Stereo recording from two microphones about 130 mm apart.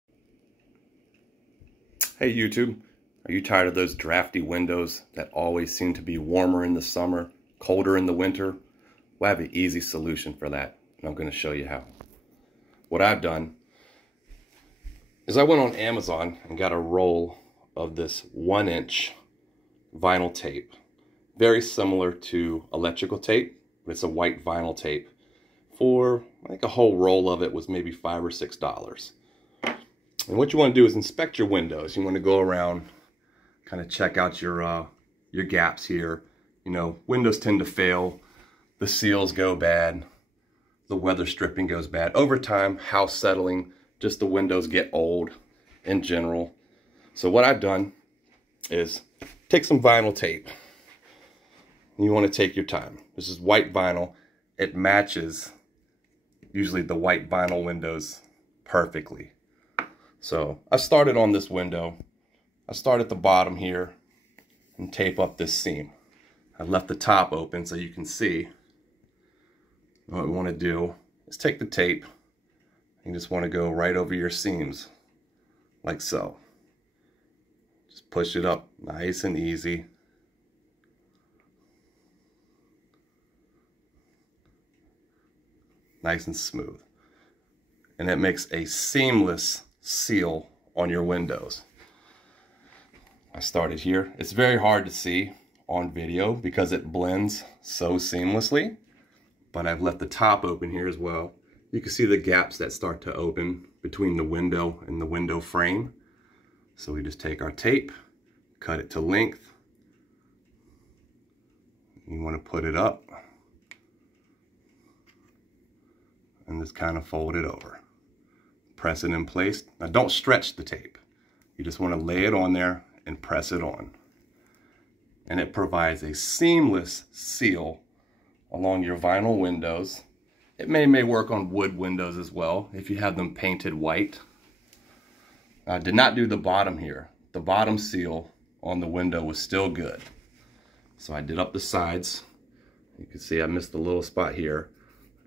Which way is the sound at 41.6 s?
Centre (ahead or behind).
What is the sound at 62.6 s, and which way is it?
Speech, 5° left (ahead or behind).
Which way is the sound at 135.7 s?
5° left (ahead or behind).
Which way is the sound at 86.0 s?
5° left (ahead or behind).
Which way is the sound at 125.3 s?
Centre (ahead or behind).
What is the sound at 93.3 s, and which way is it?
Speech, 5° left (ahead or behind).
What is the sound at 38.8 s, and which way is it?
Speech, 10° left (ahead or behind).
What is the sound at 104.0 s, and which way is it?
Speech, centre (ahead or behind).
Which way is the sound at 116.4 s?
5° left (ahead or behind).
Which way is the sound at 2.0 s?
15° left (ahead or behind).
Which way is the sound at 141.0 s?
Centre (ahead or behind).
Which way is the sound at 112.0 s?
Centre (ahead or behind).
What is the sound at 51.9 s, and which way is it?
Speech, 5° left (ahead or behind).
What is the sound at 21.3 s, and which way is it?
Speech, 5° left (ahead or behind).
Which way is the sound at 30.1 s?
5° left (ahead or behind).